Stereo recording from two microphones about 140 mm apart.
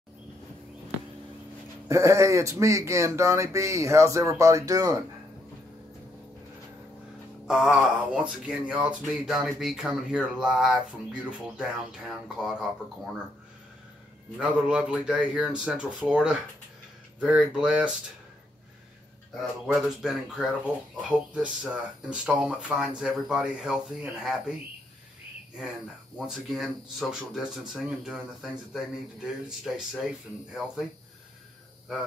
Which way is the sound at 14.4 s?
5° right (ahead or behind).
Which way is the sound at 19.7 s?
5° right (ahead or behind).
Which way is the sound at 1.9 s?
20° right (ahead or behind).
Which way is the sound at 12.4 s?
5° right (ahead or behind).